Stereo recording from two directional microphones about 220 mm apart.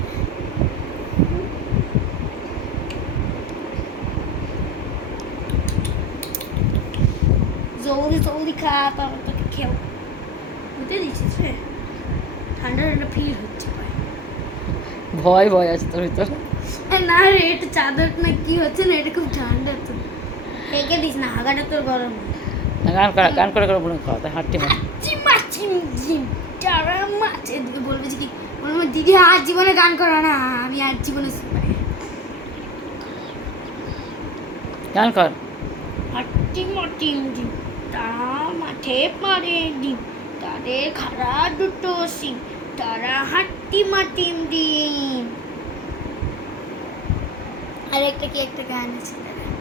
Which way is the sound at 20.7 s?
10° left (ahead or behind).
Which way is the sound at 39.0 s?
5° left (ahead or behind).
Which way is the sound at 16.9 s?
10° left (ahead or behind).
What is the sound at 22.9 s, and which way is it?
Speech, centre (ahead or behind).